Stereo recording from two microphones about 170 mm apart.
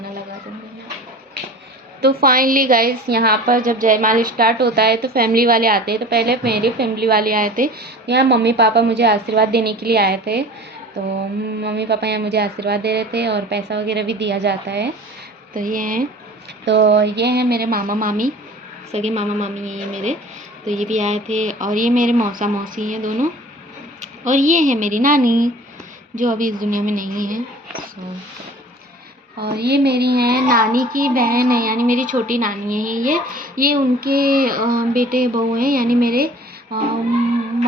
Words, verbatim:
लगा दूँगी। तो फाइनली गाइस यहाँ पर जब जयमाल स्टार्ट होता है तो फैमिली वाले आते हैं। तो पहले मेरे फैमिली वाले आए थे, यहाँ मम्मी पापा मुझे आशीर्वाद देने के लिए आए थे। तो मम्मी पापा यहाँ मुझे आशीर्वाद दे रहे थे और पैसा वगैरह भी दिया जाता है। तो ये हैं तो ये हैं मेरे मामा मामी, सगे मामा मामी हैं ये मेरे। तो ये भी आए थे और ये मेरे मौसा मौसी हैं दोनों। और ये है मेरी नानी जो अभी इस दुनिया में नहीं है। सो और ये मेरी हैं नानी की बहन है, यानी मेरी छोटी नानी है ये ये उनके बेटे बहू हैं, यानी मेरे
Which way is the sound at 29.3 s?
70° right (ahead or behind).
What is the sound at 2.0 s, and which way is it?
A woman's voice, 65° right (ahead or behind).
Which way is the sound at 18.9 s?
40° right (ahead or behind).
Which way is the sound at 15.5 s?
55° right (ahead or behind).